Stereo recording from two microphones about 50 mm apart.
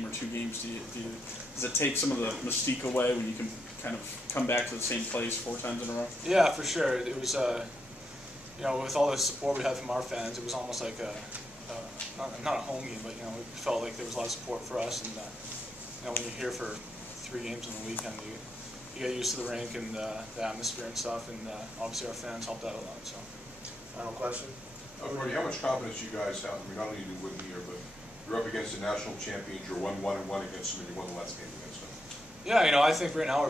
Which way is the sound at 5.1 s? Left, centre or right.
Left.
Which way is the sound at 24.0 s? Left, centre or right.
Right.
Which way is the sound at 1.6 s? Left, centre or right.
Left.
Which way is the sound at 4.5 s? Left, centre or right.
Left.